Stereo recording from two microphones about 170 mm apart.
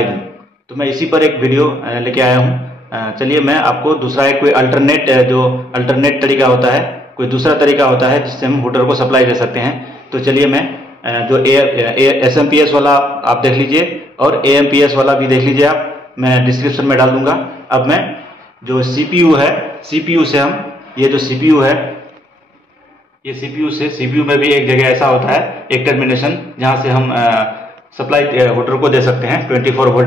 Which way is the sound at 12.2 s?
25° right (ahead or behind).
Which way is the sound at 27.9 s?
10° right (ahead or behind).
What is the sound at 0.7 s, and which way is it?
A man's voice, 20° right (ahead or behind).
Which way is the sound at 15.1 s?
25° right (ahead or behind).